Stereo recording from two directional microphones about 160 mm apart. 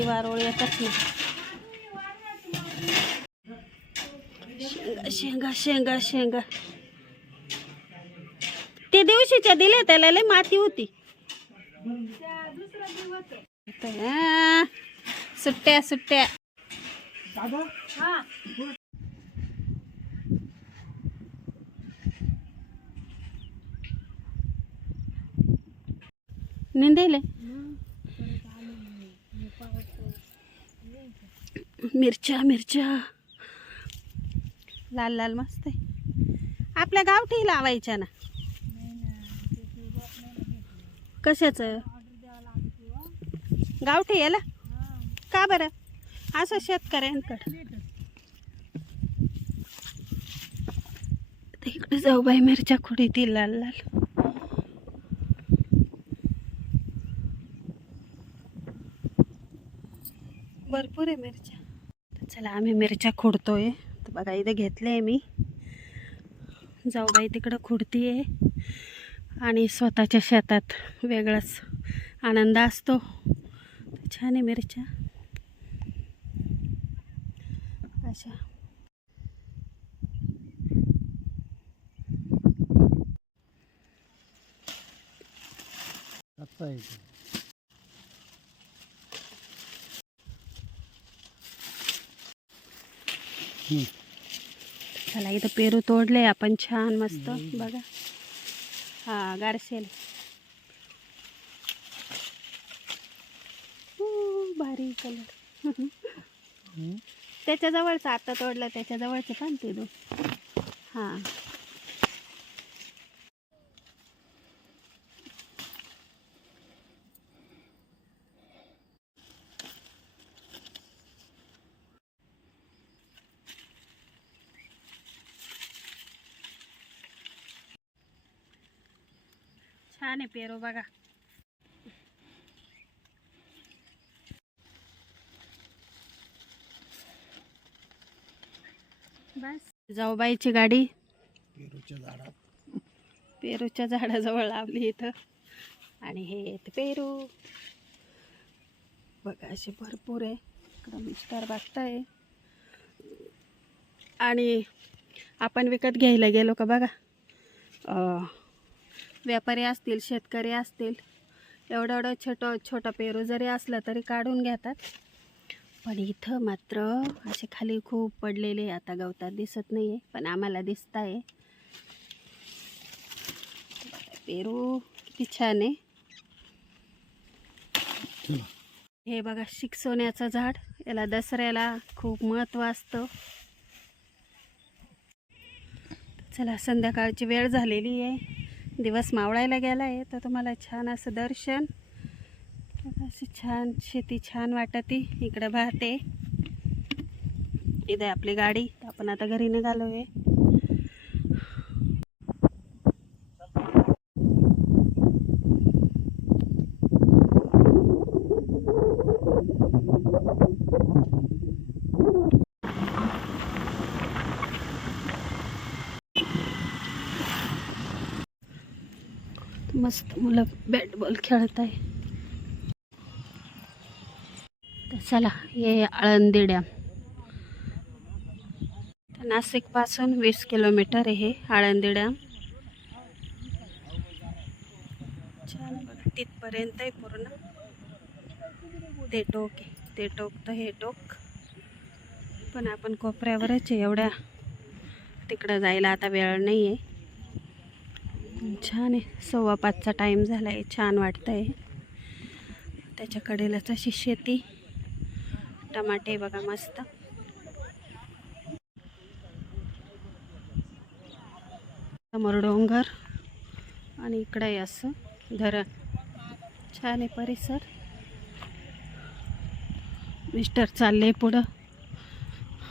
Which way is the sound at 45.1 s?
5° left (ahead or behind).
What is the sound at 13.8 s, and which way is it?
A woman's voice, 5° left (ahead or behind).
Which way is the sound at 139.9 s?
Centre (ahead or behind).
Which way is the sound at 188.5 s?
Centre (ahead or behind).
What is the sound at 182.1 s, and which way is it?
Speech, centre (ahead or behind).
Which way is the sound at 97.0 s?
10° left (ahead or behind).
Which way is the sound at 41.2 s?
15° left (ahead or behind).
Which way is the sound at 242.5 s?
5° left (ahead or behind).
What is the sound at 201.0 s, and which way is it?
Crow, 5° right (ahead or behind).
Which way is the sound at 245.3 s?
5° right (ahead or behind).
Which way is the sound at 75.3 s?
5° left (ahead or behind).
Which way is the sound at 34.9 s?
Centre (ahead or behind).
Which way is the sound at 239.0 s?
5° right (ahead or behind).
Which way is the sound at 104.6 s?
20° left (ahead or behind).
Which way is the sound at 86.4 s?
15° right (ahead or behind).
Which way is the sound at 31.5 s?
Centre (ahead or behind).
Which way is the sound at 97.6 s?
25° left (ahead or behind).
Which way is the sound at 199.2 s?
20° right (ahead or behind).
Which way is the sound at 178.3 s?
45° left (ahead or behind).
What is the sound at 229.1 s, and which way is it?
A woman's voice, centre (ahead or behind).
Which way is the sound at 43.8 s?
5° right (ahead or behind).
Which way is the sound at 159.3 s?
Centre (ahead or behind).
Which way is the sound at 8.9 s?
10° left (ahead or behind).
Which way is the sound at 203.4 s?
Centre (ahead or behind).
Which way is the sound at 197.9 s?
5° right (ahead or behind).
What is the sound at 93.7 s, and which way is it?
Speech, 20° left (ahead or behind).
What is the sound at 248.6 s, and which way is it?
A woman's voice, 5° right (ahead or behind).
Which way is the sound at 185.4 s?
55° right (ahead or behind).